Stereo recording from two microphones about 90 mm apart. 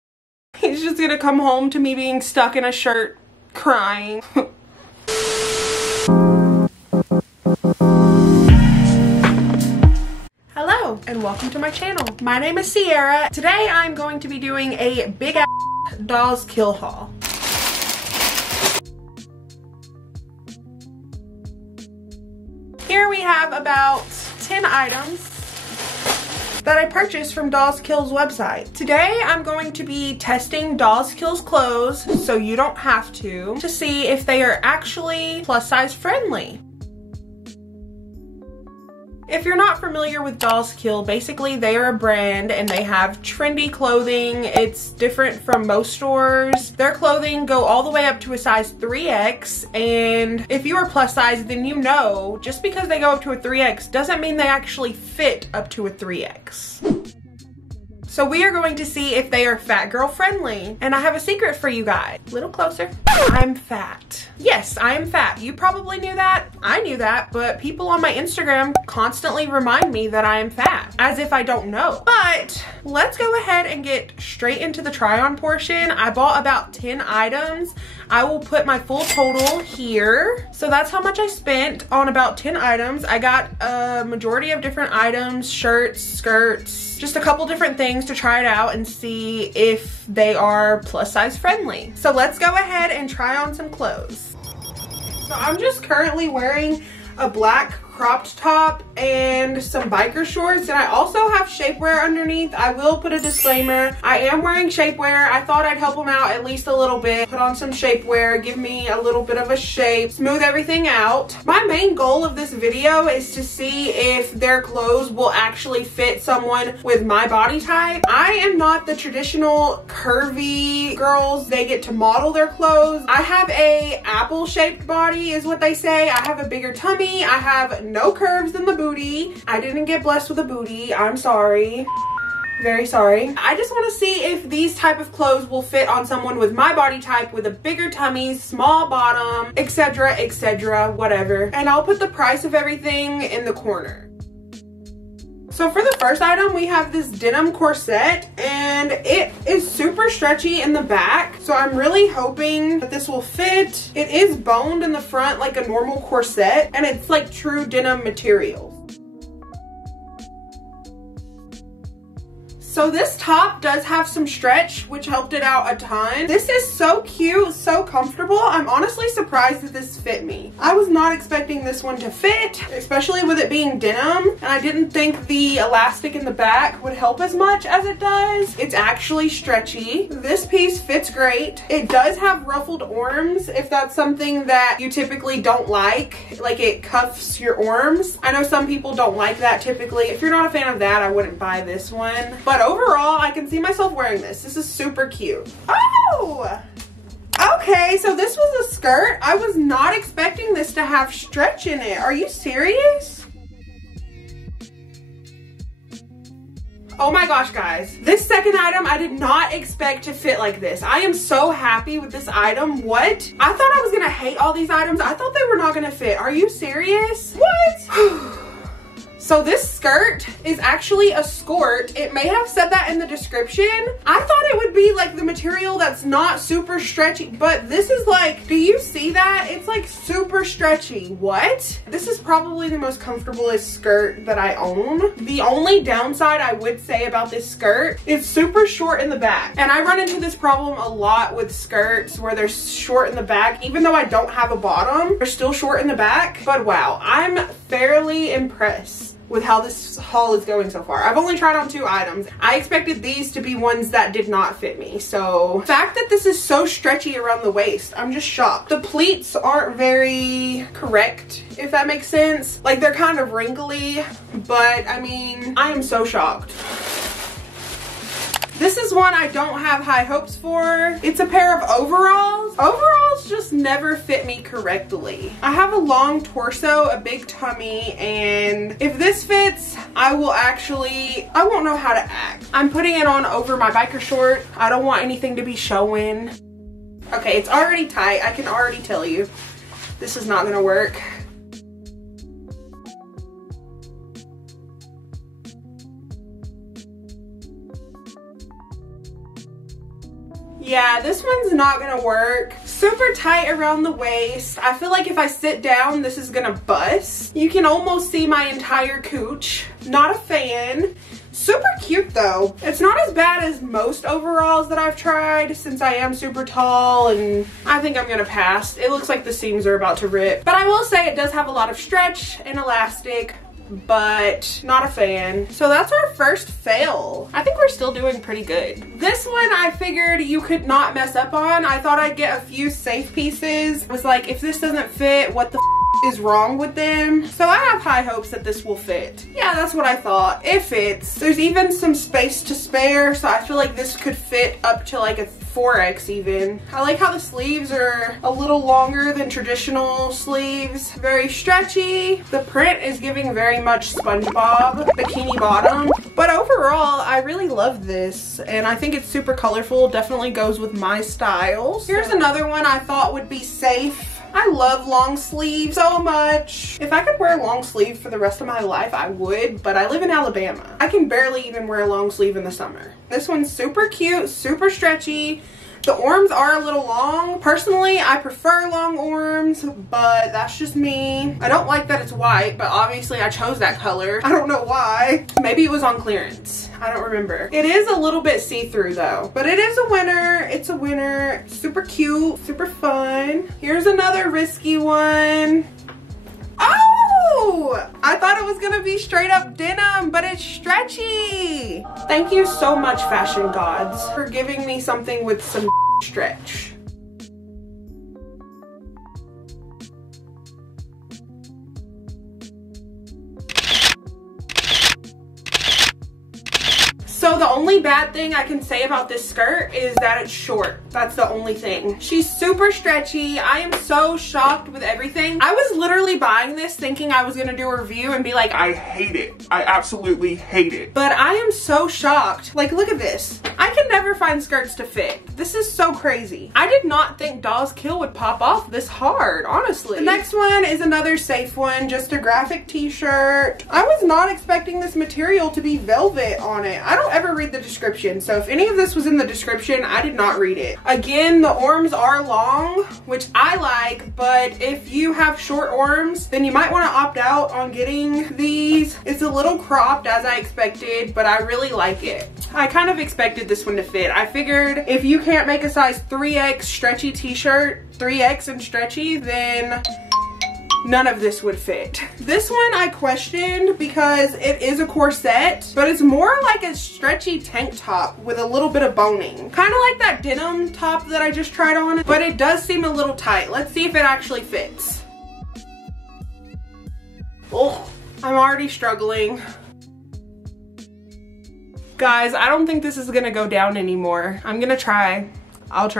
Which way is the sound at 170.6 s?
Centre (ahead or behind).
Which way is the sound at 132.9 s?
15° left (ahead or behind).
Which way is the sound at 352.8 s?
5° right (ahead or behind).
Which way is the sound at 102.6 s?
Centre (ahead or behind).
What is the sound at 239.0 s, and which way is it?
A woman's voice, 15° right (ahead or behind).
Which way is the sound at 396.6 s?
5° right (ahead or behind).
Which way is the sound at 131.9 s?
Centre (ahead or behind).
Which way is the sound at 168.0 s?
Centre (ahead or behind).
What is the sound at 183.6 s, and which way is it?
A woman's voice, 5° right (ahead or behind).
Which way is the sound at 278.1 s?
Centre (ahead or behind).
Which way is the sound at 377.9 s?
Centre (ahead or behind).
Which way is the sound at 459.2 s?
Centre (ahead or behind).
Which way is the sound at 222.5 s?
Centre (ahead or behind).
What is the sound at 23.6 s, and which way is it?
A woman's voice, centre (ahead or behind).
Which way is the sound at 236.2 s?
Centre (ahead or behind).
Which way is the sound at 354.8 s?
5° right (ahead or behind).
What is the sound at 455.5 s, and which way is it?
A woman's voice, centre (ahead or behind).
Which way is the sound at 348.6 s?
15° right (ahead or behind).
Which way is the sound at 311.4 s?
Centre (ahead or behind).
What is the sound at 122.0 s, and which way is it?
Speech, centre (ahead or behind).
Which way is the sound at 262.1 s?
Centre (ahead or behind).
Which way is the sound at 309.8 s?
5° right (ahead or behind).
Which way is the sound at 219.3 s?
Centre (ahead or behind).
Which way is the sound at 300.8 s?
5° right (ahead or behind).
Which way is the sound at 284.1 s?
15° left (ahead or behind).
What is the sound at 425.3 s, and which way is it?
A woman's voice, centre (ahead or behind).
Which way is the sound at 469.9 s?
Centre (ahead or behind).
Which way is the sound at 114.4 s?
Centre (ahead or behind).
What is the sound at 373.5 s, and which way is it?
Speech, centre (ahead or behind).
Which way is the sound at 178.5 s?
10° right (ahead or behind).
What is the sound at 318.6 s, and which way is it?
Speech, centre (ahead or behind).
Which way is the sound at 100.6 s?
Centre (ahead or behind).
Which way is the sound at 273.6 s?
Centre (ahead or behind).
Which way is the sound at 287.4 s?
Centre (ahead or behind).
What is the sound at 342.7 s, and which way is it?
A woman's voice, centre (ahead or behind).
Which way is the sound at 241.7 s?
Centre (ahead or behind).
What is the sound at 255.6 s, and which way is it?
A woman's voice, 5° right (ahead or behind).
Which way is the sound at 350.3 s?
Centre (ahead or behind).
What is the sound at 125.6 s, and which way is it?
A woman's voice, 15° right (ahead or behind).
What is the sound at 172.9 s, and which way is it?
A woman's voice, 5° right (ahead or behind).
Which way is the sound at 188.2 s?
5° right (ahead or behind).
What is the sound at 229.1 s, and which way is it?
A woman's voice, 5° right (ahead or behind).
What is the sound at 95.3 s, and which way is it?
Speech, centre (ahead or behind).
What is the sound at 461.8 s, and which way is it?
A woman's voice, centre (ahead or behind).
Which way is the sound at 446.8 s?
Centre (ahead or behind).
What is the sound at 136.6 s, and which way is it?
Speech, centre (ahead or behind).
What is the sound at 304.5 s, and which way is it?
A woman's voice, 15° right (ahead or behind).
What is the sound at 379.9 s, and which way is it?
A woman's voice, centre (ahead or behind).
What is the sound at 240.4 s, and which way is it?
A woman's voice, centre (ahead or behind).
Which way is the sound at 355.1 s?
5° right (ahead or behind).